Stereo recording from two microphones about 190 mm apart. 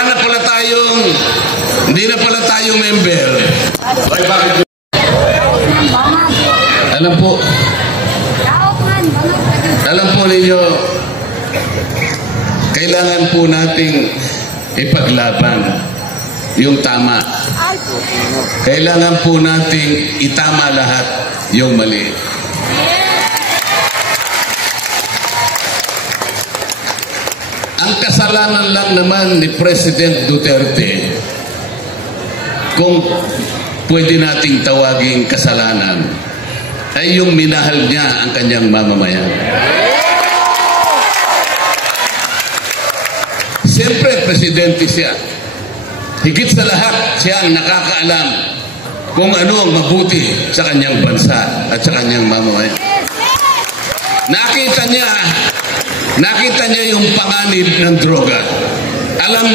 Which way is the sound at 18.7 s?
65° left (ahead or behind).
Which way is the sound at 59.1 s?
60° left (ahead or behind).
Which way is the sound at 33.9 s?
60° left (ahead or behind).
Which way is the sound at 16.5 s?
60° left (ahead or behind).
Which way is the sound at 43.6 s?
60° left (ahead or behind).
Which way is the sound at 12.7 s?
60° left (ahead or behind).